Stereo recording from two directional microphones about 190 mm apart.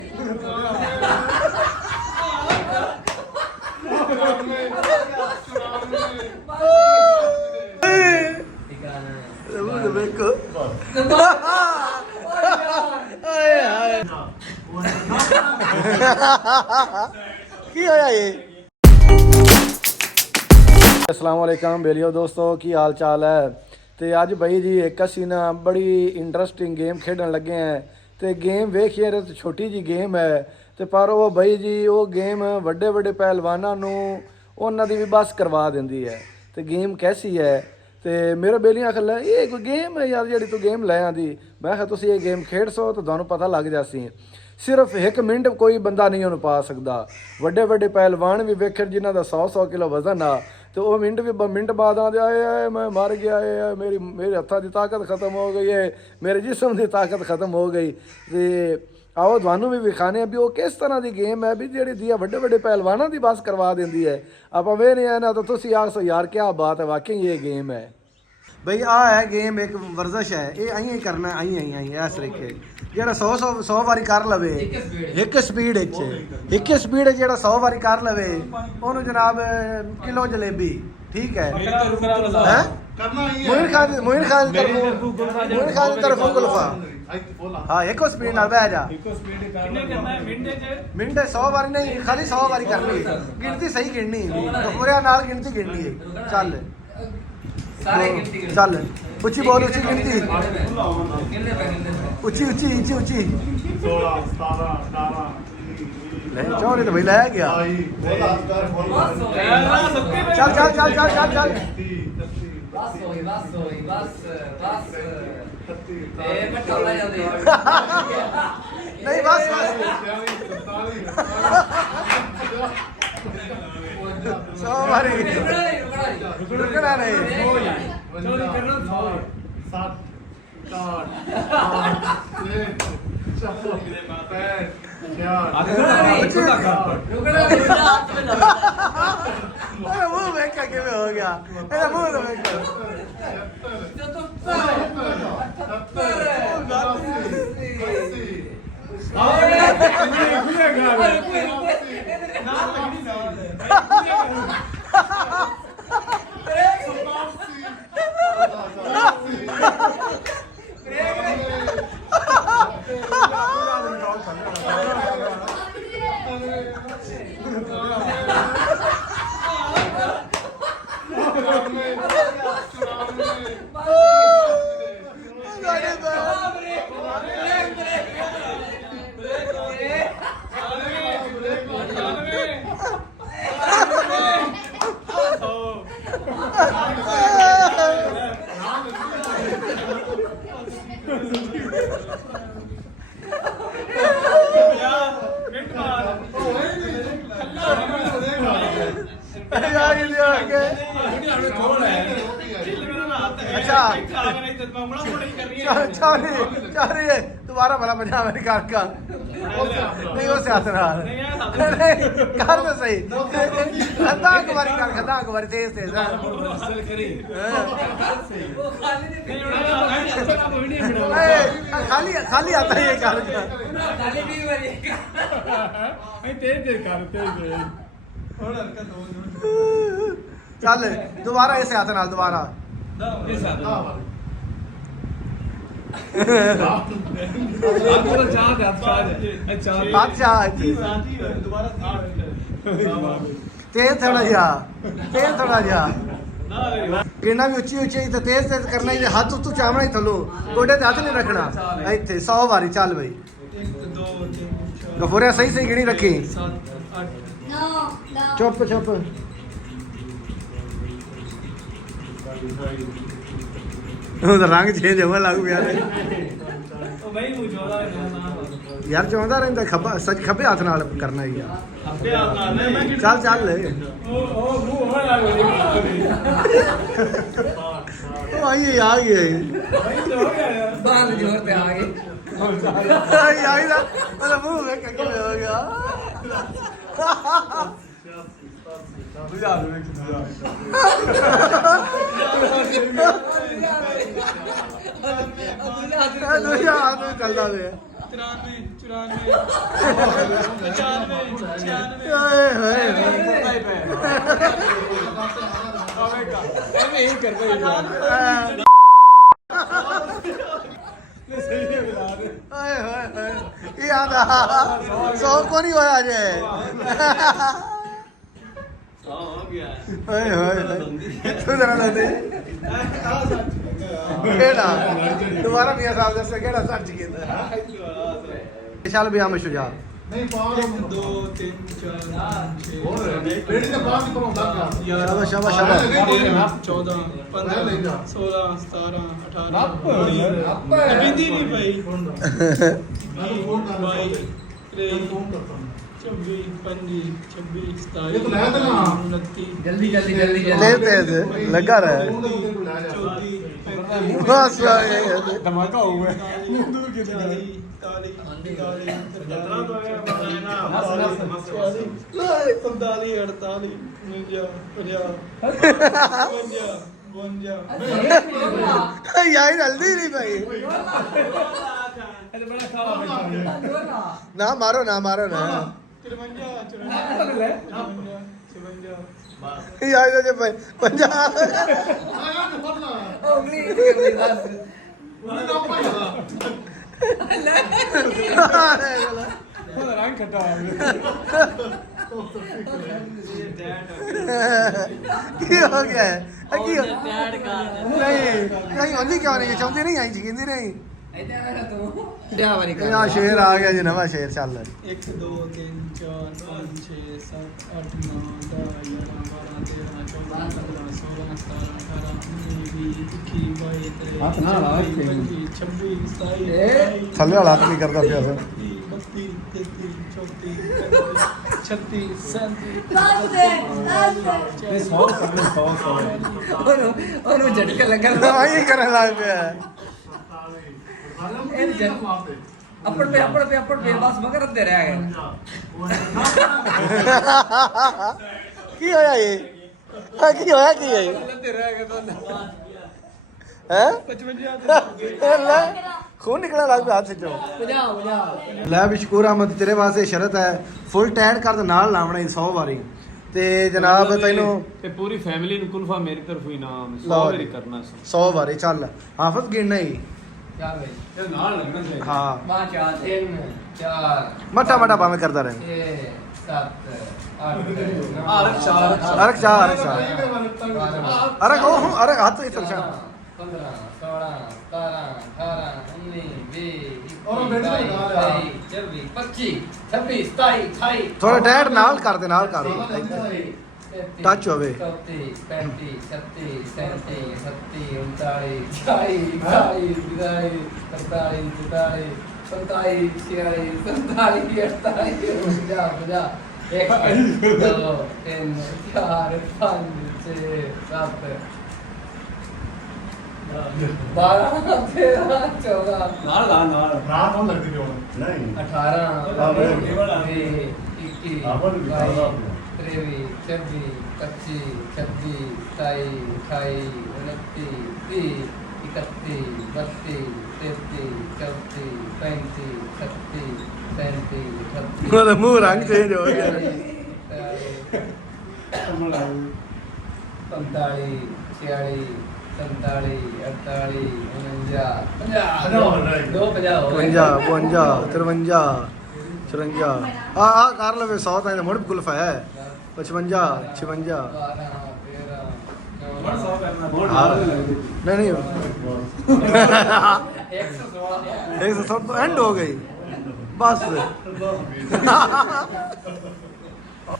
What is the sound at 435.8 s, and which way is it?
A man's voice, 65° right (ahead or behind).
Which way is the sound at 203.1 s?
10° right (ahead or behind).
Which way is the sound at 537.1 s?
5° right (ahead or behind).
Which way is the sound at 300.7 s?
35° right (ahead or behind).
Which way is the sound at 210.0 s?
5° right (ahead or behind).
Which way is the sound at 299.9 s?
10° right (ahead or behind).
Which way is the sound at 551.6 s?
10° right (ahead or behind).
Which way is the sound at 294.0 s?
50° right (ahead or behind).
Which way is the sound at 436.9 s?
15° right (ahead or behind).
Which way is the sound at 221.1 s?
10° right (ahead or behind).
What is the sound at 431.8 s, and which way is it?
A man's voice, 60° right (ahead or behind).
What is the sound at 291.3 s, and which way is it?
A man's voice, 10° right (ahead or behind).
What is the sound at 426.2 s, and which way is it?
A man's voice, 65° right (ahead or behind).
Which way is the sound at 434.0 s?
65° right (ahead or behind).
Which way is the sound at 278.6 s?
20° right (ahead or behind).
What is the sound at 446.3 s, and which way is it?
A man's voice, 10° right (ahead or behind).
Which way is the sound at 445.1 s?
10° left (ahead or behind).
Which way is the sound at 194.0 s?
5° right (ahead or behind).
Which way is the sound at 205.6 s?
10° right (ahead or behind).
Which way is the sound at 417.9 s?
10° right (ahead or behind).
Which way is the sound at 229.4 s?
15° right (ahead or behind).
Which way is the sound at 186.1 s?
10° right (ahead or behind).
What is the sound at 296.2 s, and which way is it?
A man's voice, 10° right (ahead or behind).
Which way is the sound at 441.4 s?
60° right (ahead or behind).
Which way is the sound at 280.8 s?
60° right (ahead or behind).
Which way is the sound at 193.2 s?
10° right (ahead or behind).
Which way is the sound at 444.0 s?
55° right (ahead or behind).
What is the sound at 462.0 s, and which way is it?
A man's voice, 5° right (ahead or behind).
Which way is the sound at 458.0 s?
25° right (ahead or behind).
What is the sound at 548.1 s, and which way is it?
A man's voice, centre (ahead or behind).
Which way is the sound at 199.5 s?
5° right (ahead or behind).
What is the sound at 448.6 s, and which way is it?
A man's voice, 5° right (ahead or behind).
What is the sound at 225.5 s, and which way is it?
Speech, 35° left (ahead or behind).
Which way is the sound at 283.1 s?
15° right (ahead or behind).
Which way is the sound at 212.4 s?
5° right (ahead or behind).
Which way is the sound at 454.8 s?
Centre (ahead or behind).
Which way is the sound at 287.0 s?
10° right (ahead or behind).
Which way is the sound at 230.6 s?
15° right (ahead or behind).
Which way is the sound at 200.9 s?
35° left (ahead or behind).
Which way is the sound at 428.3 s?
15° right (ahead or behind).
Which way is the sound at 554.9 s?
10° right (ahead or behind).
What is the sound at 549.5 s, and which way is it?
A man's voice, 5° right (ahead or behind).